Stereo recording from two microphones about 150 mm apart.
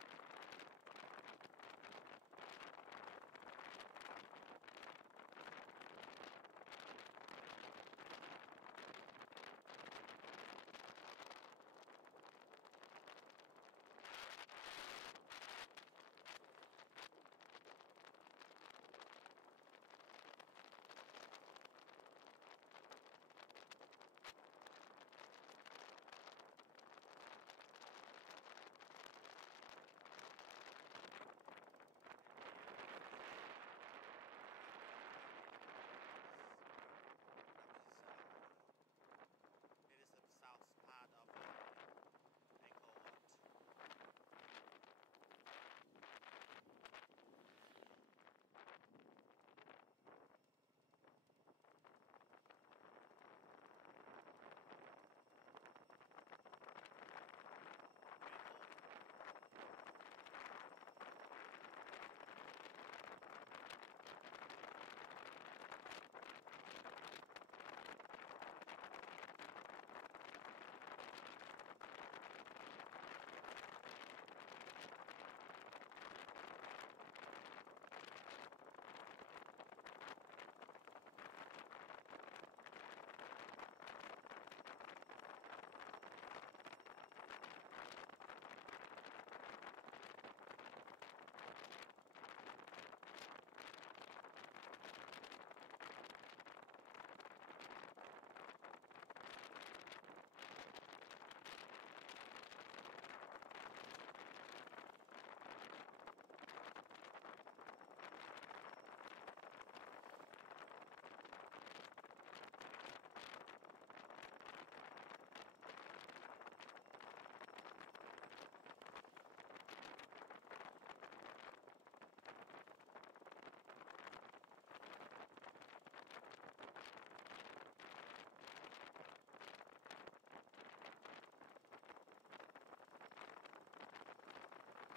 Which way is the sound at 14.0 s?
10° left (ahead or behind).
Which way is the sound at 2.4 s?
10° left (ahead or behind).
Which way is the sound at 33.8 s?
15° right (ahead or behind).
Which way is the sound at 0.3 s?
10° left (ahead or behind).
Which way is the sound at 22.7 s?
10° left (ahead or behind).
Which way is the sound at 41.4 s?
25° left (ahead or behind).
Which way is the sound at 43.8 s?
15° left (ahead or behind).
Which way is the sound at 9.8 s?
10° left (ahead or behind).